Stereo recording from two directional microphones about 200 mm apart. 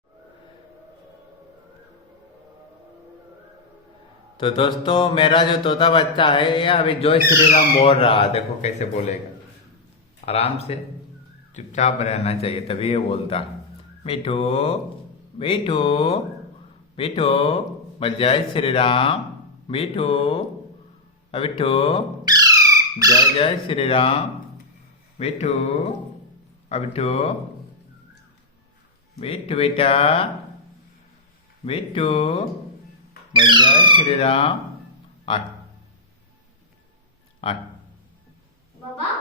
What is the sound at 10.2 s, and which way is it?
Speech, 30° left (ahead or behind).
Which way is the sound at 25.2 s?
35° left (ahead or behind).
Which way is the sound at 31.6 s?
30° left (ahead or behind).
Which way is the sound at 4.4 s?
25° left (ahead or behind).